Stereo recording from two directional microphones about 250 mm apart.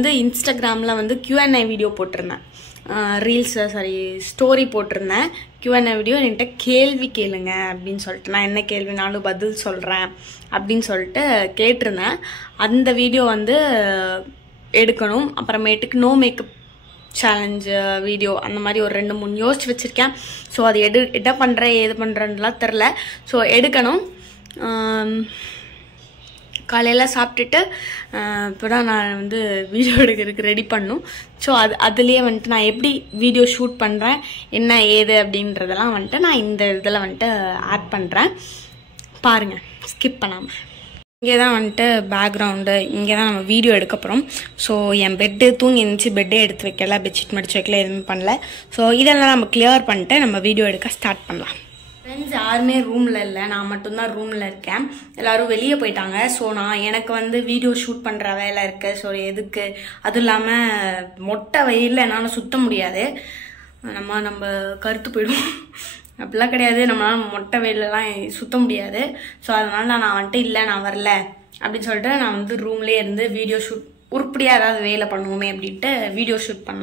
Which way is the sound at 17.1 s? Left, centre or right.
Centre.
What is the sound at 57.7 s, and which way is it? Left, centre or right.
A woman's voice, centre.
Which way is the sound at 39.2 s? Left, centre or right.
Centre.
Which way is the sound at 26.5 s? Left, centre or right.
Centre.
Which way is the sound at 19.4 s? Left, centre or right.
Centre.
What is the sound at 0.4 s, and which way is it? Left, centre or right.
A woman's voice, centre.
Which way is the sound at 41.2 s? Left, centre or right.
Centre.